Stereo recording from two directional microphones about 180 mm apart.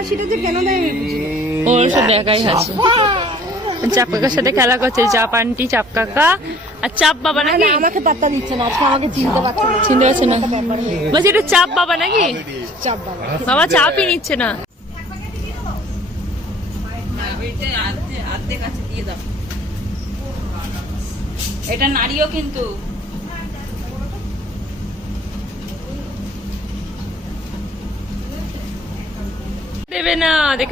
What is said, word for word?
ওর সাথে একাই হাসি। চাপ কাকার সাথে খেলা করছে, চাপ আন্টি, চাপ কাকা আর চাপ বাবা নাকি? আমাকে পাত্তা দিচ্ছে না, আজকে আমাকে চিনতে পারছে না। চিনতে পারছে না বলছি এটা চাপ বাবা নাকি? চাপ বাবা। বাবা চাপই নিচ্ছে না। এটা নারীও কিন্তু দেবে না।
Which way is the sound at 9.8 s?
45° right (ahead or behind).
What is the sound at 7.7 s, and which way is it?
Speech, 50° right (ahead or behind).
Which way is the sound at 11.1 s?
15° right (ahead or behind).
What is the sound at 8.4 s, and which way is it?
Speech, 25° right (ahead or behind).